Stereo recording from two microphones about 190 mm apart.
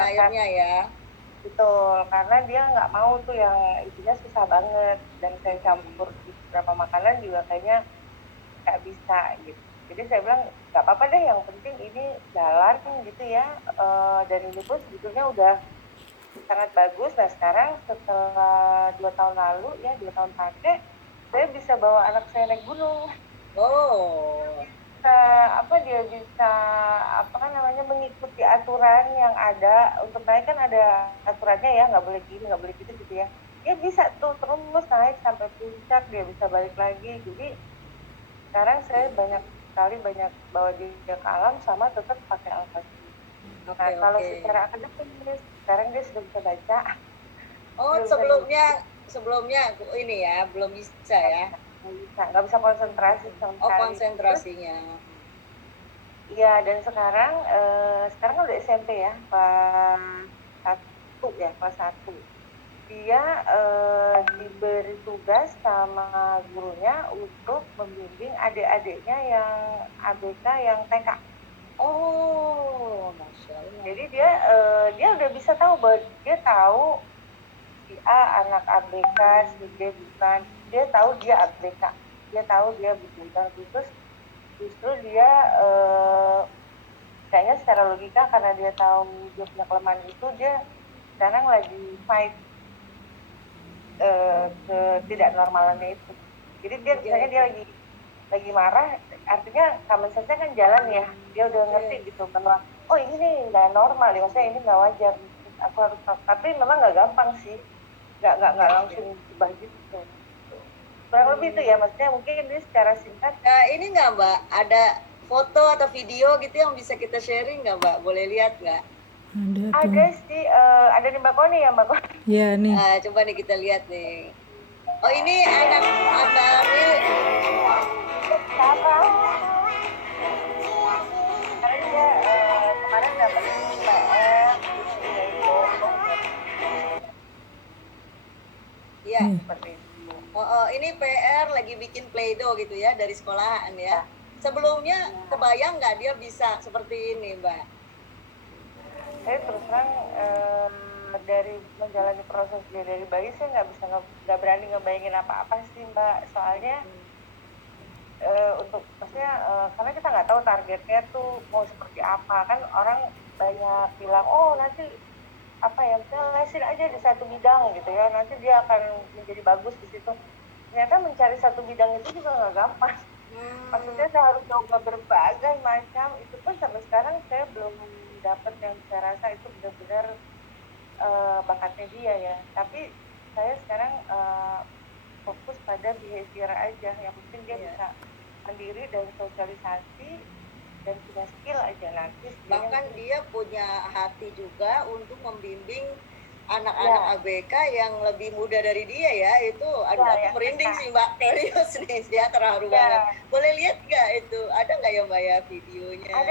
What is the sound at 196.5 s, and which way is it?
A woman's voice, 40° left (ahead or behind).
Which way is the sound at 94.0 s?
40° left (ahead or behind).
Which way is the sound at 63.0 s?
40° left (ahead or behind).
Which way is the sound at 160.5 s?
40° left (ahead or behind).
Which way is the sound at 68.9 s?
45° left (ahead or behind).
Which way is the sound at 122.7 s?
35° left (ahead or behind).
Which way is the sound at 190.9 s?
50° left (ahead or behind).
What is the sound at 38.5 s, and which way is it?
Speech, 40° left (ahead or behind).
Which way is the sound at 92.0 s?
40° left (ahead or behind).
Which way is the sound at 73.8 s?
45° left (ahead or behind).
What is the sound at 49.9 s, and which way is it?
Speech, 55° left (ahead or behind).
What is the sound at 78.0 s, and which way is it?
Speech, 40° left (ahead or behind).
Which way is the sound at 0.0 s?
35° left (ahead or behind).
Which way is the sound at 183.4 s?
40° left (ahead or behind).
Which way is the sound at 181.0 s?
35° left (ahead or behind).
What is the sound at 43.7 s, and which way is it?
Speech, 40° left (ahead or behind).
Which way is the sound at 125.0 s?
35° left (ahead or behind).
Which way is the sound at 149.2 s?
40° left (ahead or behind).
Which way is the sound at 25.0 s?
40° left (ahead or behind).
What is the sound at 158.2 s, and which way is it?
A woman's voice, 40° left (ahead or behind).